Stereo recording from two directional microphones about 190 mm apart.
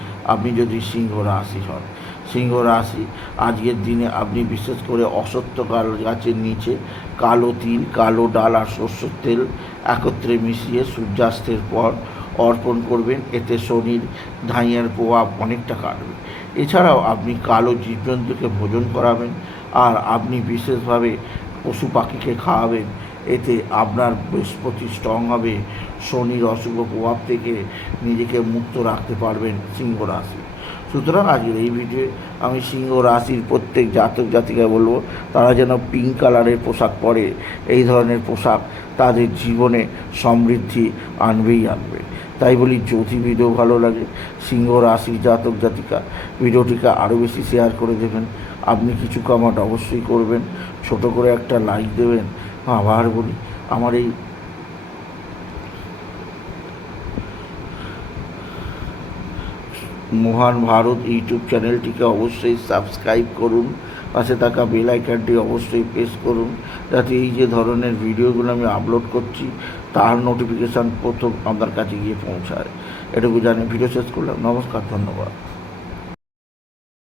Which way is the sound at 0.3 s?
5° left (ahead or behind).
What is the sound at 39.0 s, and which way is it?
A man's voice, 15° left (ahead or behind).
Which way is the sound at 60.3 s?
10° left (ahead or behind).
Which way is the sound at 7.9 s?
Centre (ahead or behind).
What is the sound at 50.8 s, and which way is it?
A man's voice, 15° left (ahead or behind).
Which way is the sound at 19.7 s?
5° left (ahead or behind).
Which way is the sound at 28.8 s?
15° left (ahead or behind).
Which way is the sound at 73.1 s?
10° left (ahead or behind).